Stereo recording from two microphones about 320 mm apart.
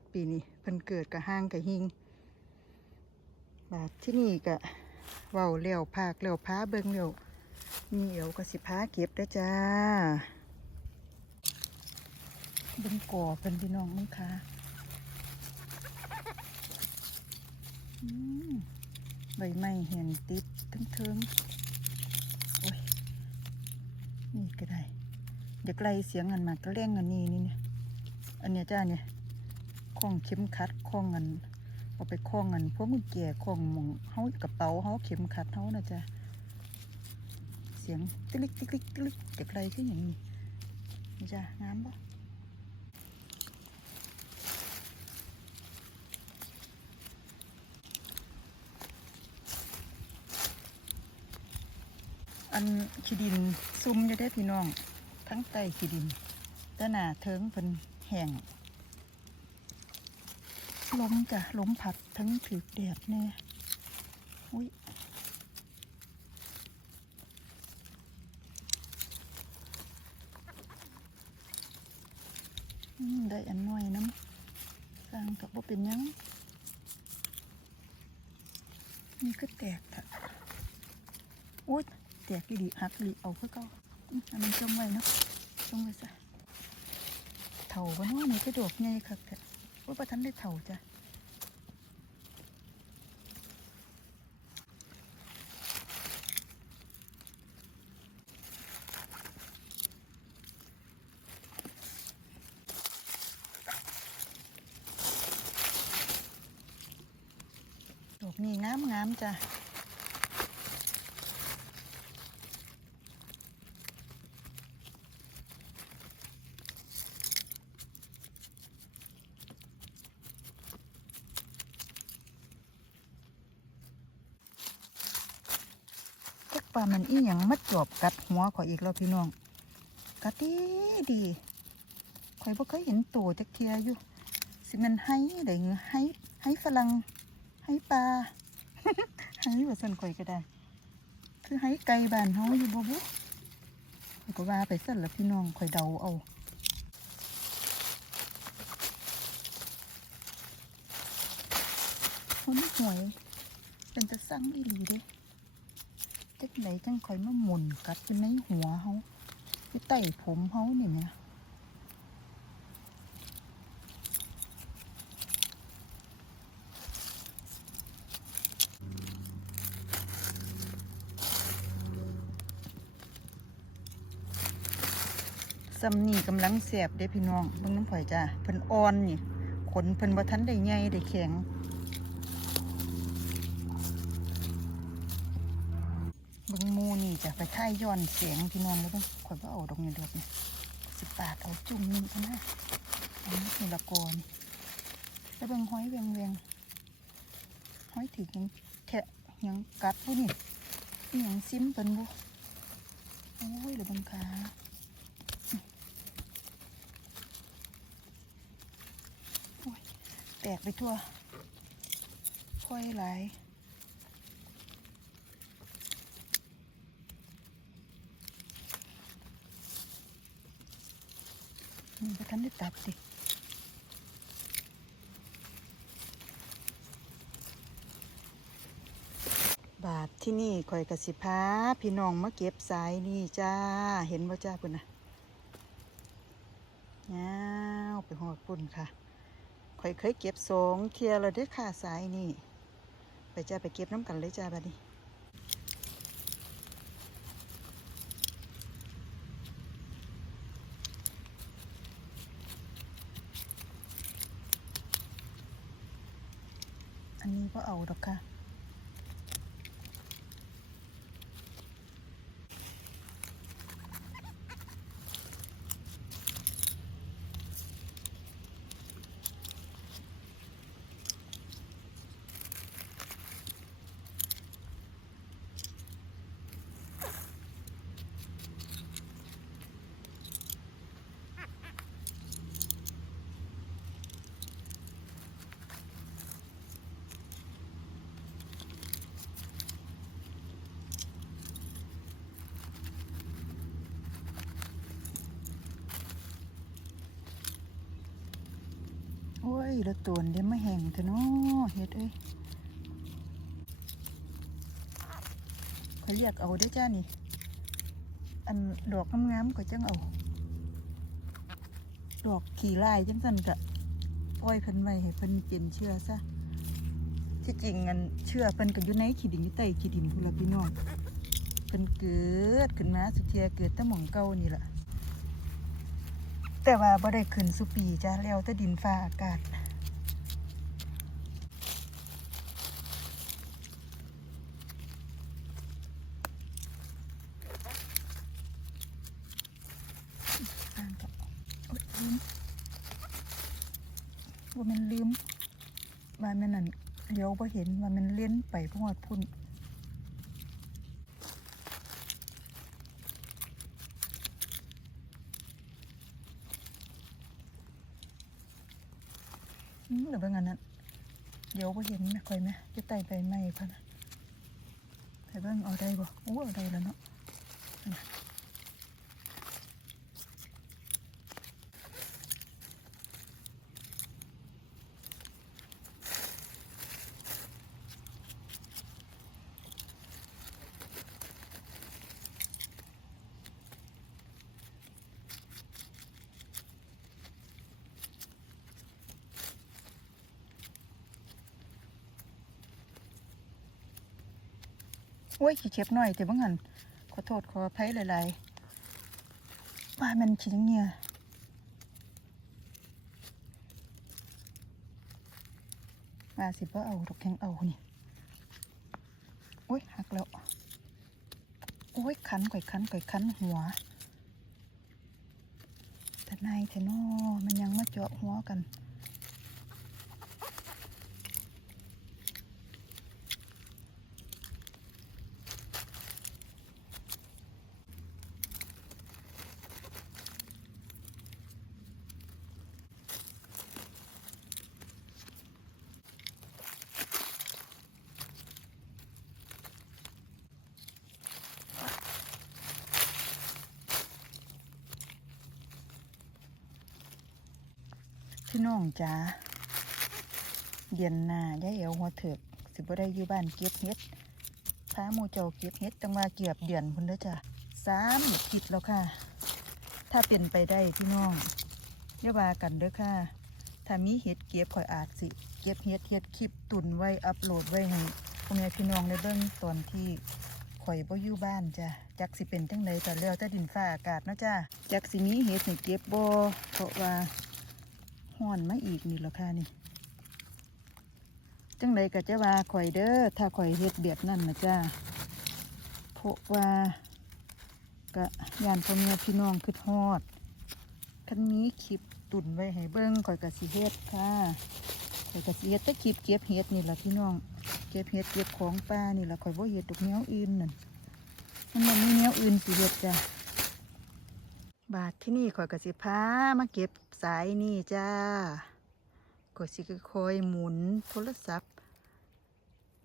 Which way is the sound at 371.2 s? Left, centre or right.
Centre.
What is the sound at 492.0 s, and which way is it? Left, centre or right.
Speech, centre.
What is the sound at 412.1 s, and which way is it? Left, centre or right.
Speech, centre.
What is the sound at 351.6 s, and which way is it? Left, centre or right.
Crumpling, centre.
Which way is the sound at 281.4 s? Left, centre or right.
Centre.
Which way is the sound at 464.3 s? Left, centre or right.
Centre.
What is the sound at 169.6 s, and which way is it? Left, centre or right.
Crumpling, centre.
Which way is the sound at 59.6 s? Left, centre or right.
Centre.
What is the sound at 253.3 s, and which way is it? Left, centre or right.
Scissors, centre.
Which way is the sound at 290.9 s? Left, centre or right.
Right.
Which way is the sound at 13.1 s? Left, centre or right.
Centre.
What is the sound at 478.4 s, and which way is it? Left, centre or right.
Speech, centre.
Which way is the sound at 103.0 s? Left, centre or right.
Centre.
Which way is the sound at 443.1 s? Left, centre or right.
Centre.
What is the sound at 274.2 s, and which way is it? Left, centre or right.
Keys jangling, centre.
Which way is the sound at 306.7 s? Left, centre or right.
Centre.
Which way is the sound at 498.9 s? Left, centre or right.
Centre.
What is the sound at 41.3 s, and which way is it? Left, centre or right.
Speech, centre.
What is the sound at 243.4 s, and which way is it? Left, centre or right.
Speech, centre.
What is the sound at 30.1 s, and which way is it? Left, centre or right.
Speech, centre.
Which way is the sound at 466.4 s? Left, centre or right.
Centre.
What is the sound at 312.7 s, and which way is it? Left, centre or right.
Speech, centre.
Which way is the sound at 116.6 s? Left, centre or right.
Centre.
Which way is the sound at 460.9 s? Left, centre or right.
Centre.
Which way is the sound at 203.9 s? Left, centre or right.
Centre.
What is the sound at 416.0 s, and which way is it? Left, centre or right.
Speech, centre.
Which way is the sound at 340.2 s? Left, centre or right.
Centre.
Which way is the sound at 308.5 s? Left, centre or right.
Centre.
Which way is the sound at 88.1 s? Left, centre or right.
Centre.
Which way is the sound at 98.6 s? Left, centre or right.
Centre.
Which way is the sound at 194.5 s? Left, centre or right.
Centre.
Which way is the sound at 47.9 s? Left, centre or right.
Right.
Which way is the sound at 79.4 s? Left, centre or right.
Left.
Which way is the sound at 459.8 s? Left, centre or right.
Centre.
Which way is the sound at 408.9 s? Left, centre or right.
Centre.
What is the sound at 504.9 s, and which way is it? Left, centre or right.
Speech, centre.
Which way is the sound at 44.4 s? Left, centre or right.
Centre.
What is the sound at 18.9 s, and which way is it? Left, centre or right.
Speech, centre.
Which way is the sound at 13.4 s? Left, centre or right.
Centre.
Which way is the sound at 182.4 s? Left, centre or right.
Centre.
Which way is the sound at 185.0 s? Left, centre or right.
Centre.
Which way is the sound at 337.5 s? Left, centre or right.
Centre.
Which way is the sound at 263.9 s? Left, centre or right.
Centre.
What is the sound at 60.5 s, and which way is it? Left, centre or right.
Speech, centre.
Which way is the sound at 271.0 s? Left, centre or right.
Right.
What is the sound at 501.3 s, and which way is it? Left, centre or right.
Speech, centre.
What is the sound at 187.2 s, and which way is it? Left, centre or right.
Speech, centre.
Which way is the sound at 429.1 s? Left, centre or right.
Centre.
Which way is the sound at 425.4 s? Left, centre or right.
Centre.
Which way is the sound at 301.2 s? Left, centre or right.
Centre.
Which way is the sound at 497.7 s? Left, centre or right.
Centre.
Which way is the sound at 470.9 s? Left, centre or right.
Centre.